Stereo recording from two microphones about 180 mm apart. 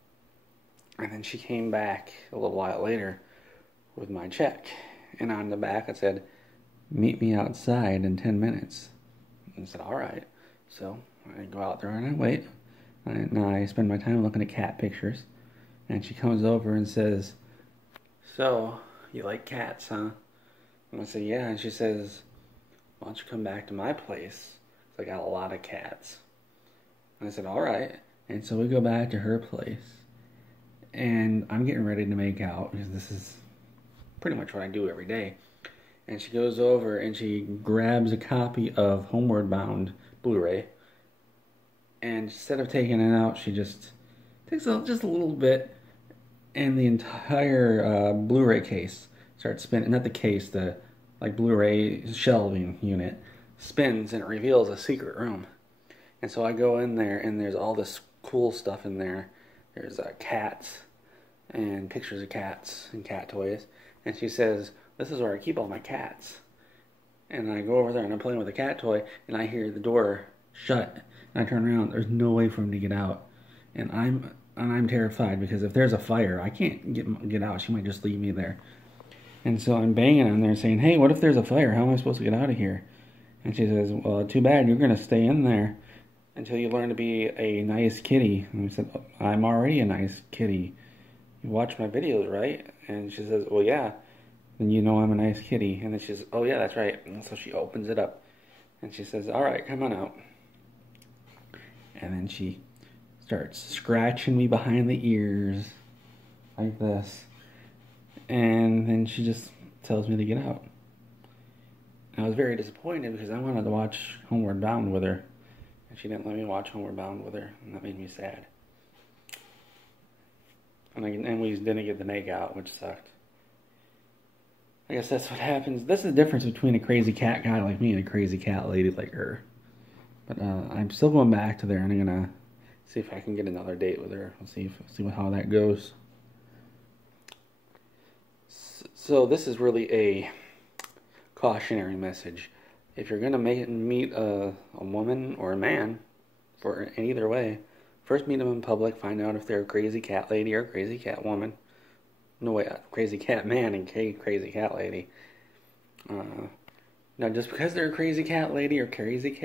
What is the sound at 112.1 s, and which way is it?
Speech, 5° right (ahead or behind).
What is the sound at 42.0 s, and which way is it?
Speech, 5° right (ahead or behind).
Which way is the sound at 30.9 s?
5° right (ahead or behind).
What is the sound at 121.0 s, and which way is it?
Speech, 5° right (ahead or behind).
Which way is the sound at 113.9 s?
10° right (ahead or behind).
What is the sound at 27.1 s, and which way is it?
Speech, centre (ahead or behind).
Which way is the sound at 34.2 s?
5° right (ahead or behind).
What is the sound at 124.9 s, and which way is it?
Speech, 5° right (ahead or behind).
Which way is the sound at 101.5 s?
5° right (ahead or behind).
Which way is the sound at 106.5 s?
15° right (ahead or behind).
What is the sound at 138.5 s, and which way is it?
Speech, 5° right (ahead or behind).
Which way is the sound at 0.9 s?
Centre (ahead or behind).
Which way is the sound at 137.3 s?
5° right (ahead or behind).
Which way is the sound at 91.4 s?
10° right (ahead or behind).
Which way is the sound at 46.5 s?
5° right (ahead or behind).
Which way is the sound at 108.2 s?
5° right (ahead or behind).